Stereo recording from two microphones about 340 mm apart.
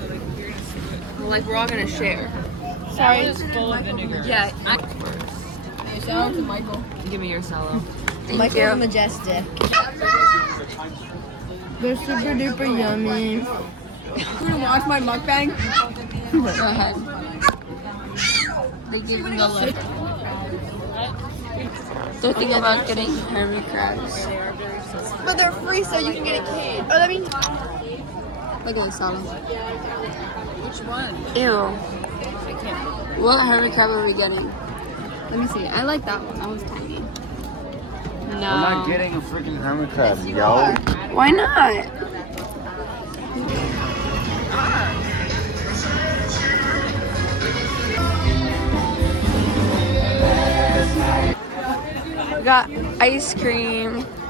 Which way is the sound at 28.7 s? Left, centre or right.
Centre.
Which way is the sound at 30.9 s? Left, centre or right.
Centre.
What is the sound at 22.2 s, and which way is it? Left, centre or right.
A woman's voice, centre.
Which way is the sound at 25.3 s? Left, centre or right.
Centre.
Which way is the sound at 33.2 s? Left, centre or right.
Centre.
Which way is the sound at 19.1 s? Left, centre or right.
Centre.